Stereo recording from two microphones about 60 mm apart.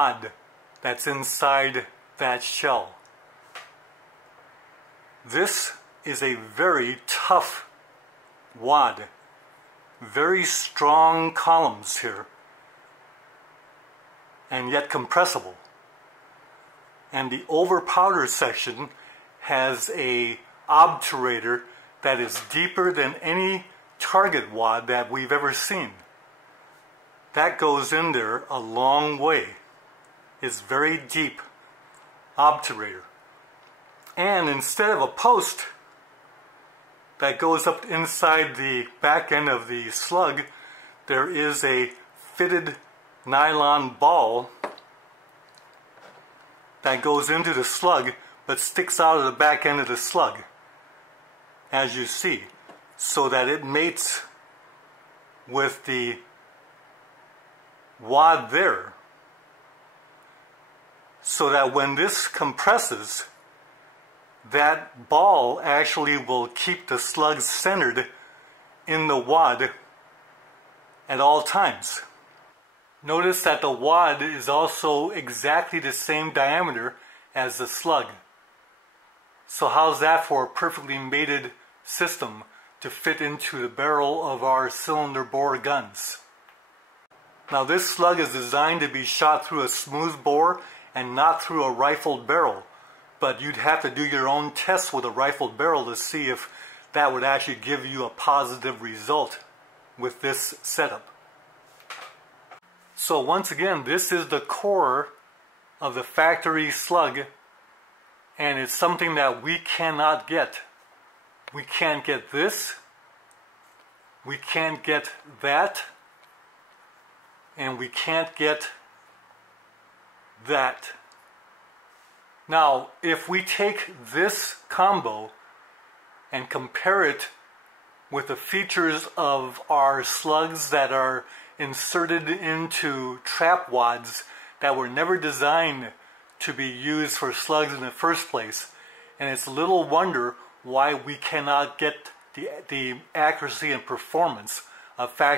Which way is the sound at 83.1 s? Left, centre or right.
Right.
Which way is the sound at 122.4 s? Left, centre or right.
Right.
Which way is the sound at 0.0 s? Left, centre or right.
Right.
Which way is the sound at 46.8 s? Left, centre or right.
Right.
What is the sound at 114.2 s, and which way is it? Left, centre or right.
Speech, right.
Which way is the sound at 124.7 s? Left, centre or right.
Right.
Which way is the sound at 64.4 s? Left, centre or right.
Right.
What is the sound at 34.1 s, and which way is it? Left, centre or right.
Speech, right.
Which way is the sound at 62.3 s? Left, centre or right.
Right.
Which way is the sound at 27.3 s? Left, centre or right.
Right.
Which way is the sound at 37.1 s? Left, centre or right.
Right.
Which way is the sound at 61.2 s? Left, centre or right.
Right.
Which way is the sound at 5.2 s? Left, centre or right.
Right.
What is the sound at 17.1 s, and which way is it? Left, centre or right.
Speech, right.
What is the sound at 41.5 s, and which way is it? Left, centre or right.
Speech, right.